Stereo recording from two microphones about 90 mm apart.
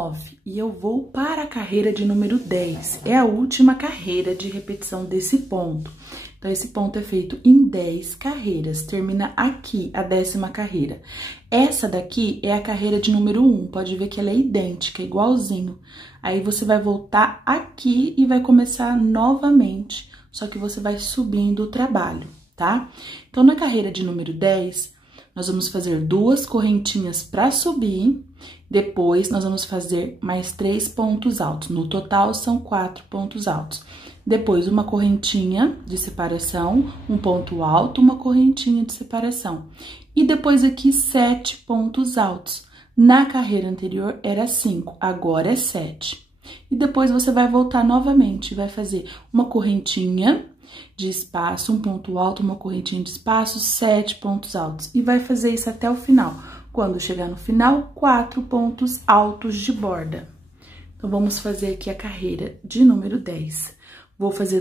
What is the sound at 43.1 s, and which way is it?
Speech, 55° right (ahead or behind).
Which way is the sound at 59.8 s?
15° right (ahead or behind).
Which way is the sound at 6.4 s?
40° right (ahead or behind).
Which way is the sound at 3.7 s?
15° right (ahead or behind).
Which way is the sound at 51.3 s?
60° right (ahead or behind).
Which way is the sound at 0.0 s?
25° right (ahead or behind).